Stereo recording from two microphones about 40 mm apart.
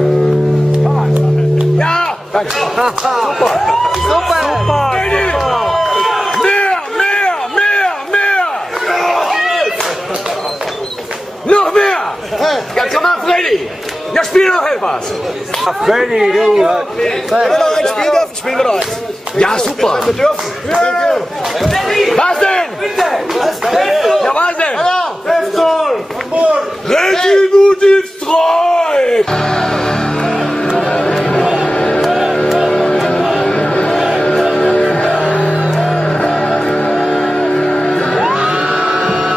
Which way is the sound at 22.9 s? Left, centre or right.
Centre.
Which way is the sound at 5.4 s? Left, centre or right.
Centre.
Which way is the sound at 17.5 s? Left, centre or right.
Centre.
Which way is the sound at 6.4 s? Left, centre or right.
Left.